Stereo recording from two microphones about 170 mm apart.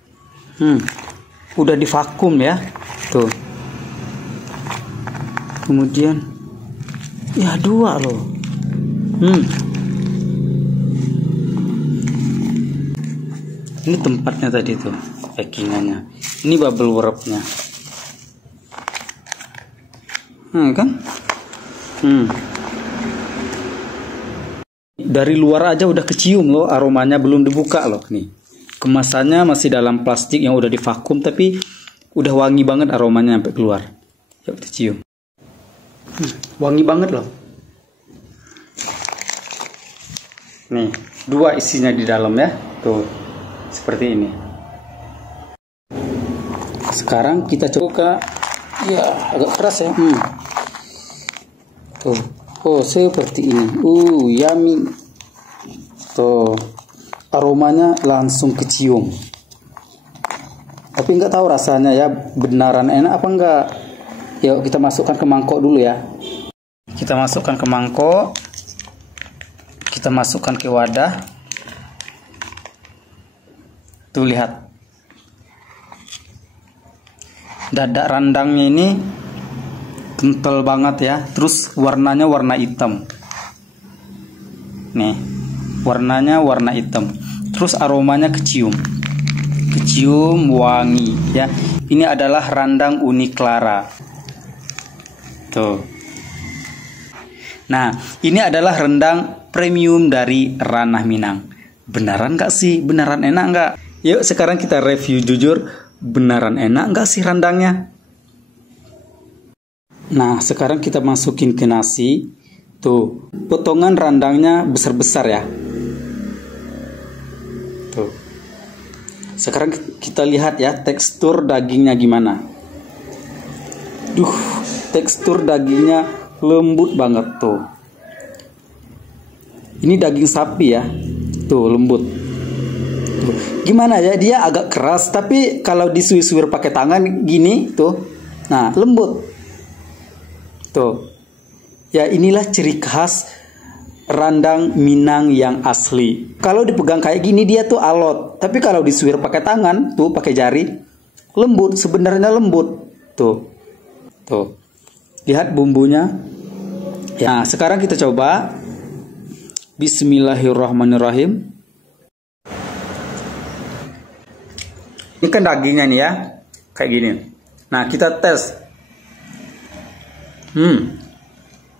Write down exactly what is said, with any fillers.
Hmm, udah divakum ya, tuh. Kemudian, ya dua loh. Hmm, ini tempatnya tadi tuh, packingannya. Ini bubble wrapnya. Hmm, kan? Hmm. Dari luar aja udah kecium loh, aromanya belum dibuka loh nih. Kemasannya masih dalam plastik yang udah divakum, tapi udah wangi banget aromanya sampai keluar. Yuk kita cium. Hmm, wangi banget loh. Nih, dua isinya di dalam ya. Tuh, seperti ini. Sekarang kita coba. Ya, agak keras ya. Hmm. Tuh, oh seperti ini. Uh, yummy. Tuh. Aromanya langsung kecium, tapi nggak tahu rasanya ya benaran enak apa enggak. Yuk kita masukkan ke mangkok dulu ya. Kita masukkan ke mangkok, kita masukkan ke wadah. Tuh lihat, dadak randangnya ini kental banget ya. Terus warnanya warna hitam. Nih, warnanya warna hitam. Terus aromanya kecium, kecium wangi ya. Ini adalah randang Uniclara. Tuh. Nah, ini adalah rendang premium dari Ranah Minang. Beneran nggak sih? Beneran enak nggak? Yuk sekarang kita review jujur. Beneran enak nggak sih rendangnya? Nah, sekarang kita masukin ke nasi. Tuh, potongan rendangnya besar-besar ya. Tuh. Sekarang kita lihat ya tekstur dagingnya gimana. Duh, tekstur dagingnya lembut banget tuh. Ini daging sapi ya. Tuh, lembut. Tuh. Gimana ya, dia agak keras tapi kalau disuir-suir pakai tangan gini tuh. Nah, lembut. Tuh. Ya, inilah ciri khas rendang Minang yang asli. Kalau dipegang kayak gini dia tuh alot, tapi kalau disuir pakai tangan tuh pakai jari lembut, sebenarnya lembut. Tuh. Tuh. Lihat bumbunya. Ya, nah, sekarang kita coba. Bismillahirrahmanirrahim. Ini kan dagingnya nih ya. Kayak gini. Nah, kita tes. Hmm.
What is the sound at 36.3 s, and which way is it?
Speech, 5° right (ahead or behind).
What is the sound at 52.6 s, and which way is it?
Speech, 25° right (ahead or behind).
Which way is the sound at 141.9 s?
5° left (ahead or behind).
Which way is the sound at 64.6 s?
20° right (ahead or behind).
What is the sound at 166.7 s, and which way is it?
Speech, 15° right (ahead or behind).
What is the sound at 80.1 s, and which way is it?
Speech, 20° left (ahead or behind).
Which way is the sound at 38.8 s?
75° left (ahead or behind).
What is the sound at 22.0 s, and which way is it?
Speech, centre (ahead or behind).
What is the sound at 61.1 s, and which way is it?
Speech, 20° right (ahead or behind).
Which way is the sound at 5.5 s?
5° left (ahead or behind).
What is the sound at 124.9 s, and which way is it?
Speech, 10° left (ahead or behind).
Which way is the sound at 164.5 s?
15° right (ahead or behind).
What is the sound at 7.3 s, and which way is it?
Speech, 10° left (ahead or behind).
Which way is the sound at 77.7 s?
15° left (ahead or behind).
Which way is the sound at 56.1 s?
20° right (ahead or behind).